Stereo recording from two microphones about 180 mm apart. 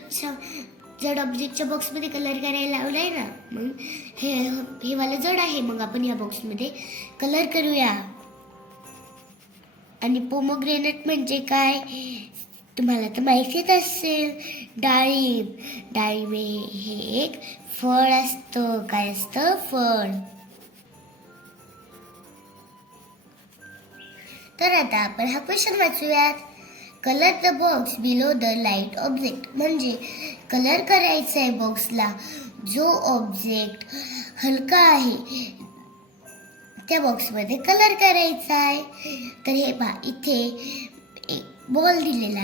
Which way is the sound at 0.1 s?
40° right (ahead or behind).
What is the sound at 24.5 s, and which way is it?
A woman's voice, 65° right (ahead or behind).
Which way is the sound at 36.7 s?
60° right (ahead or behind).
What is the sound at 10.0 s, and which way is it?
A child's voice, 50° right (ahead or behind).